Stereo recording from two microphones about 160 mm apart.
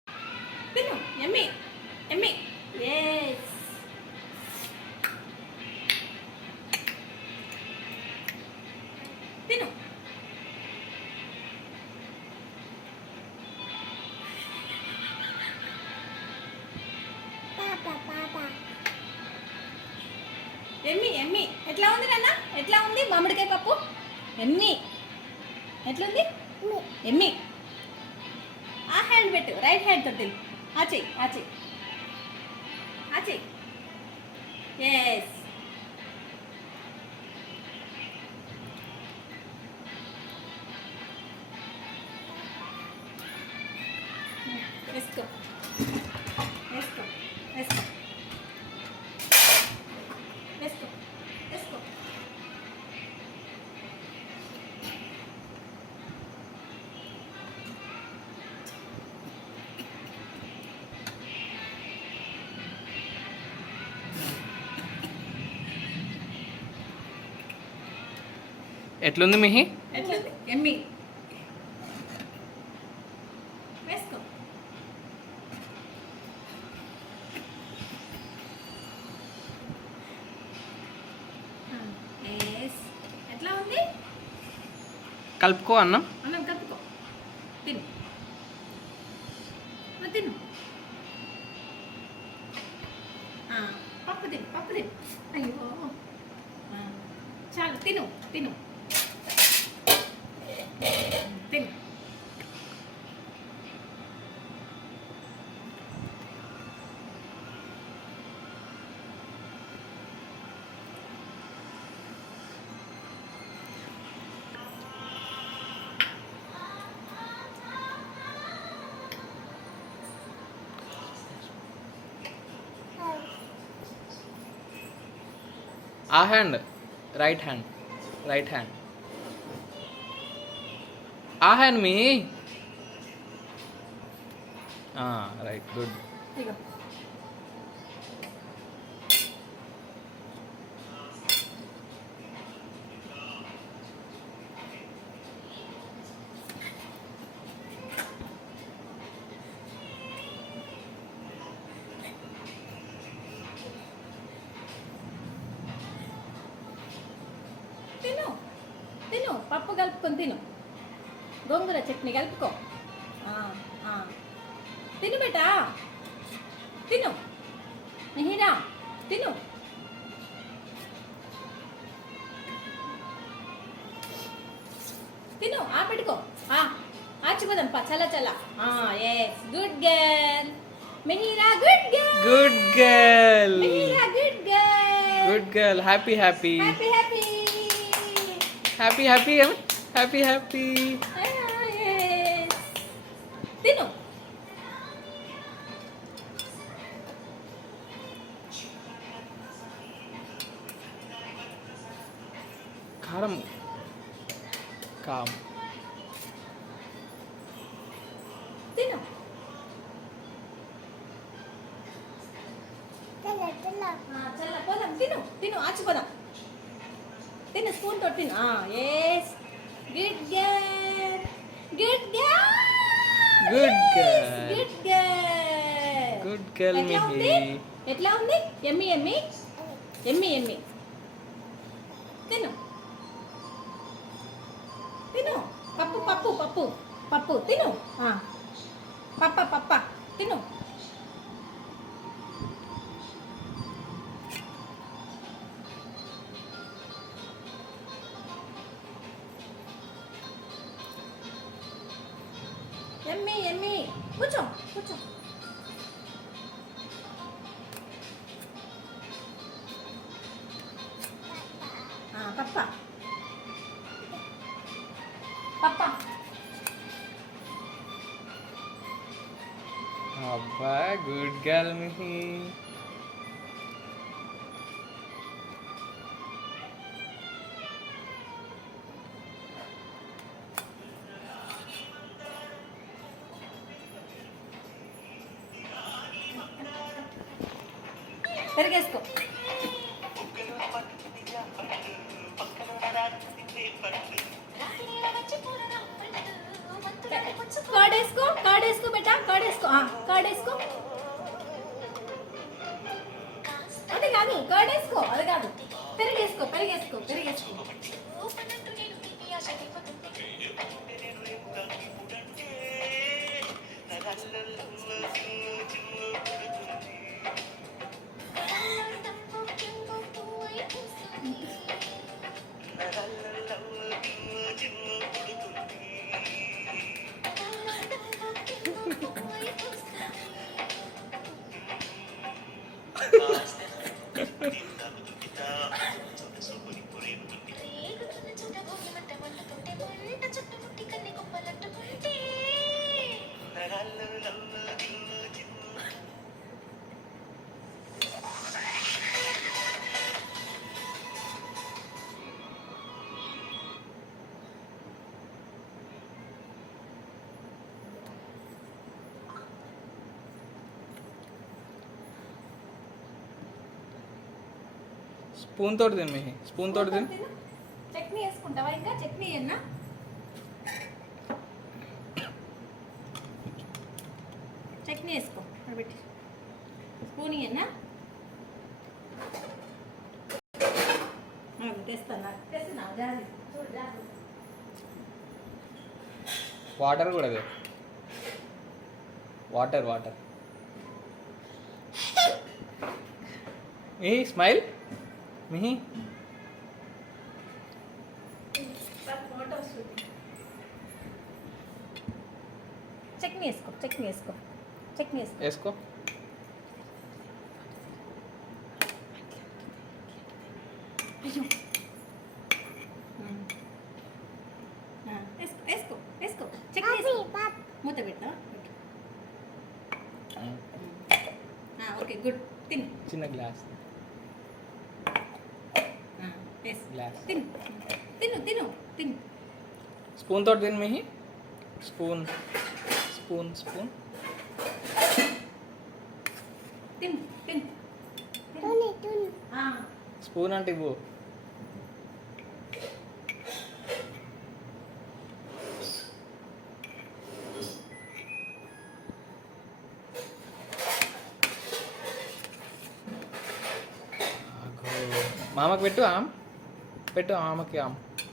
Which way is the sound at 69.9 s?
90° right.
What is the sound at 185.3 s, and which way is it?
Speech, 5° left (ahead or behind).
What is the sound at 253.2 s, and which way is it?
A woman's voice, 20° left (ahead or behind).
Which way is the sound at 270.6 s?
5° right (ahead or behind).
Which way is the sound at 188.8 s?
5° left (ahead or behind).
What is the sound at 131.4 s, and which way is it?
A woman's voice, centre (ahead or behind).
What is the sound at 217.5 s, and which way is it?
A woman's voice, 30° left (ahead or behind).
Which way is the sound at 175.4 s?
30° left (ahead or behind).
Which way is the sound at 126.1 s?
5° left (ahead or behind).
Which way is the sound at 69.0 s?
5° left (ahead or behind).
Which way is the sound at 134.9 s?
5° left (ahead or behind).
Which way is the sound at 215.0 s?
30° left (ahead or behind).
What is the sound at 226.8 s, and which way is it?
Speech, centre (ahead or behind).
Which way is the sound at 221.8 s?
30° left (ahead or behind).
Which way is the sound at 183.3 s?
Centre (ahead or behind).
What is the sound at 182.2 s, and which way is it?
Speech, centre (ahead or behind).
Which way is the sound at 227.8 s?
35° left (ahead or behind).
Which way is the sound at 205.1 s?
5° right (ahead or behind).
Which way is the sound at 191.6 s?
35° left (ahead or behind).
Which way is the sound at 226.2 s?
Centre (ahead or behind).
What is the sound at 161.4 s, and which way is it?
A woman's voice, 30° left (ahead or behind).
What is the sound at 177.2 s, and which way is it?
A woman's voice, 30° left (ahead or behind).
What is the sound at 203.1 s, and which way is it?
Speech, centre (ahead or behind).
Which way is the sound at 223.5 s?
5° left (ahead or behind).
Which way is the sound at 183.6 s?
35° left (ahead or behind).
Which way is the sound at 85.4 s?
5° left (ahead or behind).